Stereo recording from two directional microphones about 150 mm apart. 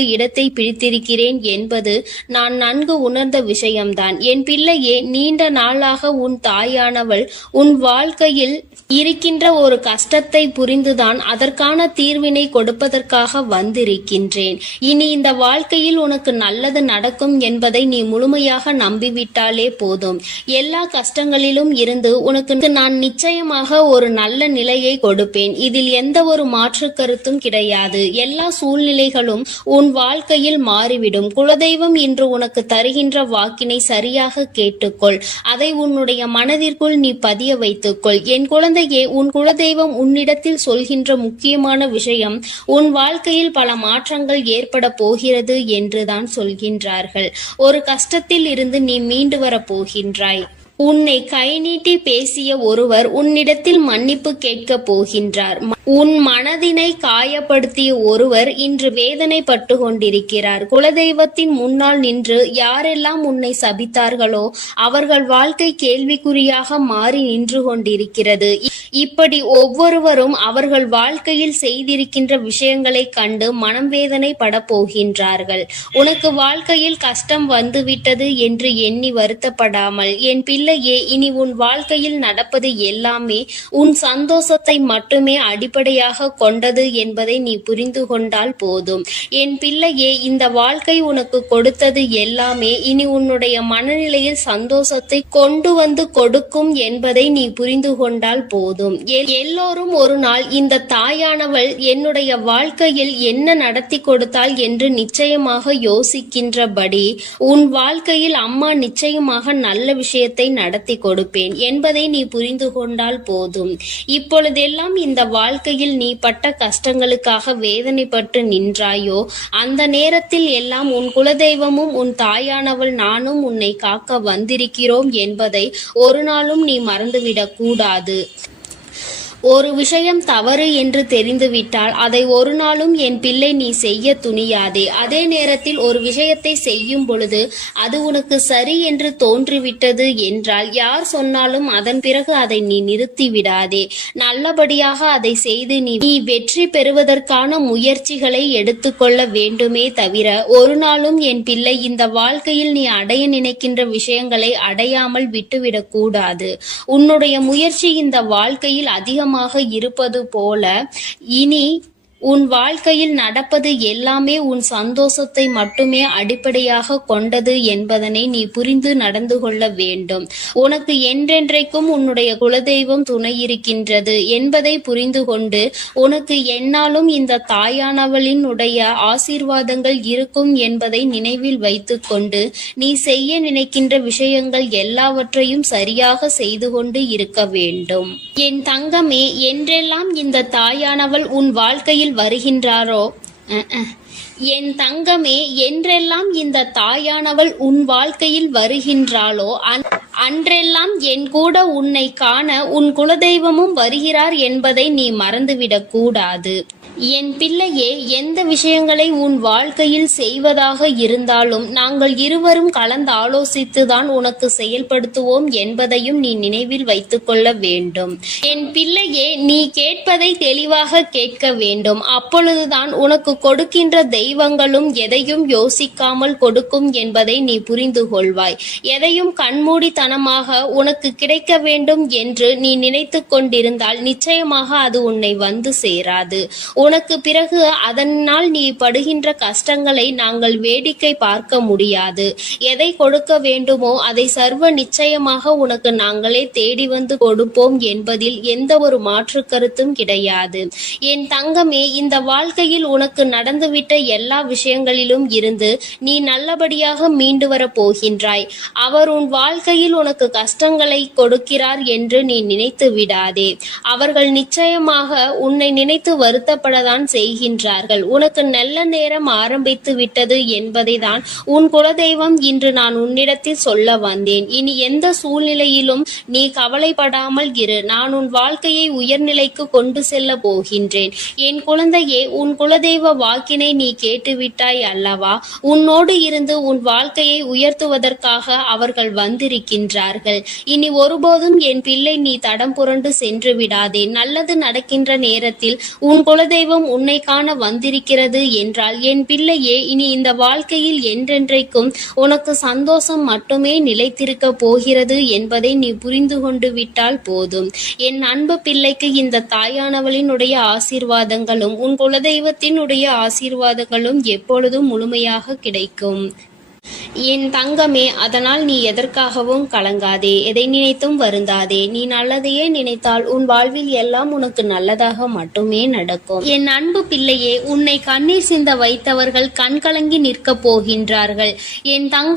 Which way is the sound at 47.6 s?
45° right (ahead or behind).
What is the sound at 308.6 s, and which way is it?
A woman's voice, 45° right (ahead or behind).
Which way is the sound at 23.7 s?
35° right (ahead or behind).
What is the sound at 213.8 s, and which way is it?
A woman's voice, 40° right (ahead or behind).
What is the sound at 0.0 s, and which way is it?
A woman's voice, 45° right (ahead or behind).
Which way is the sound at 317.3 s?
35° right (ahead or behind).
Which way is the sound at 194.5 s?
45° right (ahead or behind).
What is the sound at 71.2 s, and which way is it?
A woman's voice, 40° right (ahead or behind).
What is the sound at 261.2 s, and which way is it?
A woman's voice, 35° right (ahead or behind).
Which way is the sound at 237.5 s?
40° right (ahead or behind).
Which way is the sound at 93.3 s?
45° right (ahead or behind).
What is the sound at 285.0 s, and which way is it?
Speech, 40° right (ahead or behind).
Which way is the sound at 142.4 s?
45° right (ahead or behind).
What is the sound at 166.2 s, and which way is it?
A woman's voice, 40° right (ahead or behind).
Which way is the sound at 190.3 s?
40° right (ahead or behind).